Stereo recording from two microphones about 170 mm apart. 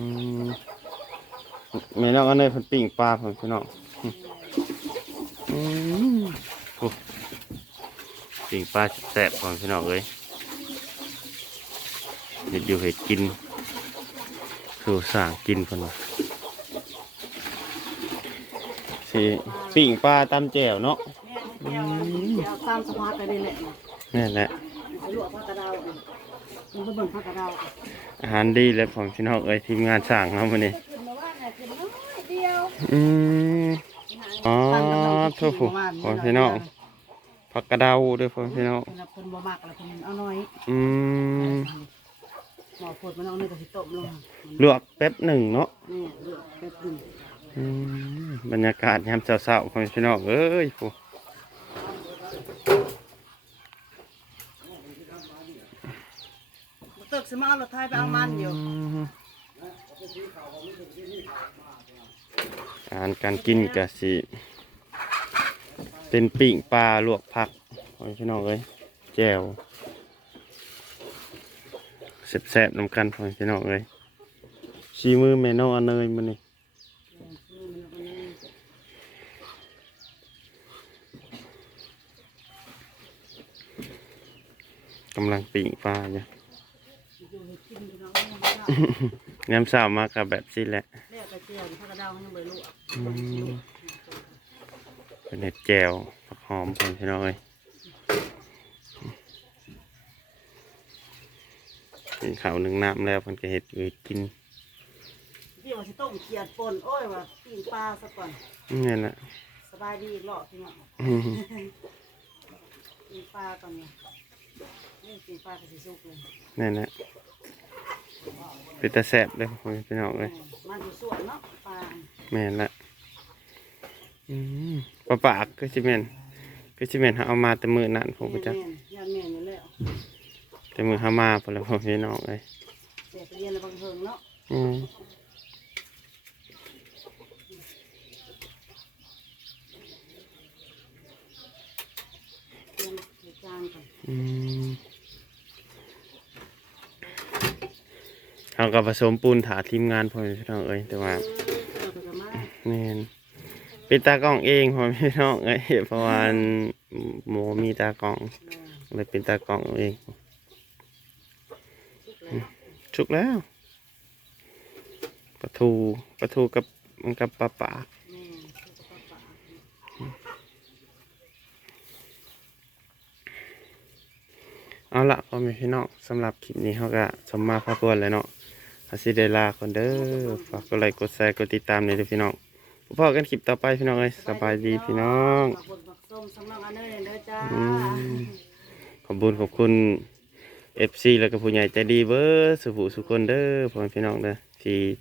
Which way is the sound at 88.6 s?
20° left (ahead or behind).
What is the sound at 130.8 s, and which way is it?
Speech, 5° left (ahead or behind).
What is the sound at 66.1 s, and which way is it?
Speech, 25° left (ahead or behind).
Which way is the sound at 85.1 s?
Centre (ahead or behind).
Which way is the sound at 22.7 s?
25° left (ahead or behind).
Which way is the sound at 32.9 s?
5° right (ahead or behind).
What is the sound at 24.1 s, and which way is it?
Speech, 15° left (ahead or behind).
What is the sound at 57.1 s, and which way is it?
Speech, 60° left (ahead or behind).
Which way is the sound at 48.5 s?
15° left (ahead or behind).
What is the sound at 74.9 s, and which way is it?
Speech, 35° left (ahead or behind).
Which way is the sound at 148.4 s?
5° left (ahead or behind).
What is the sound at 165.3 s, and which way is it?
Speech, 5° left (ahead or behind).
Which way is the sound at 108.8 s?
5° left (ahead or behind).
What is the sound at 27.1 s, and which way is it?
Speech, 10° left (ahead or behind).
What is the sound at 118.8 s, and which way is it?
Speech, 10° left (ahead or behind).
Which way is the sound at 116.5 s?
10° left (ahead or behind).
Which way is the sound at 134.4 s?
15° right (ahead or behind).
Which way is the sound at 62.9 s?
20° left (ahead or behind).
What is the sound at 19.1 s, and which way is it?
Speech, 20° left (ahead or behind).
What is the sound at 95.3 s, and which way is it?
Speech, 5° left (ahead or behind).